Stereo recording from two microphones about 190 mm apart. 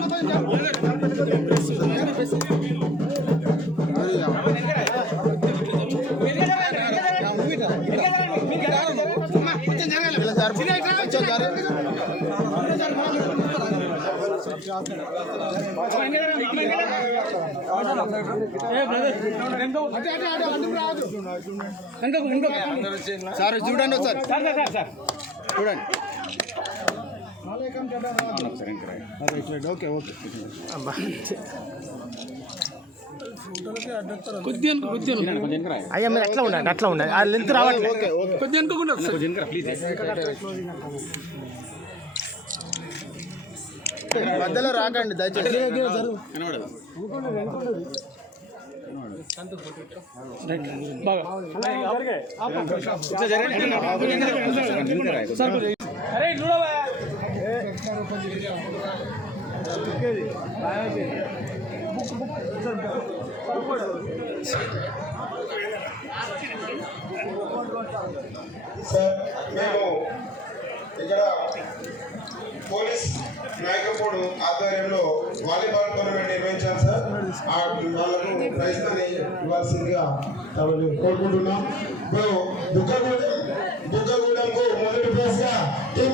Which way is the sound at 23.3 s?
55° left (ahead or behind).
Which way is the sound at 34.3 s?
30° right (ahead or behind).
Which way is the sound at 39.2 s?
50° left (ahead or behind).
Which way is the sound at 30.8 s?
5° right (ahead or behind).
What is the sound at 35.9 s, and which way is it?
Speech, 15° right (ahead or behind).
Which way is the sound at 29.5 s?
70° left (ahead or behind).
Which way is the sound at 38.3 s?
30° right (ahead or behind).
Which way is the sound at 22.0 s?
55° right (ahead or behind).